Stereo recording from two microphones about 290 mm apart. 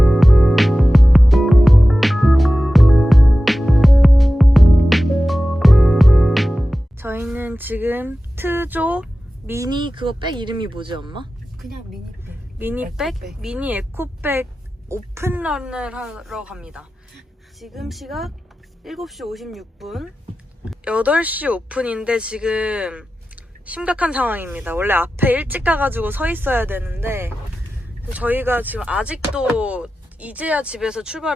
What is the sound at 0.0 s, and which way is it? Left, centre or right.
Music, centre.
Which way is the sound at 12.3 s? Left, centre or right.
Centre.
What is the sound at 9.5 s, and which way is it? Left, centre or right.
Speech, centre.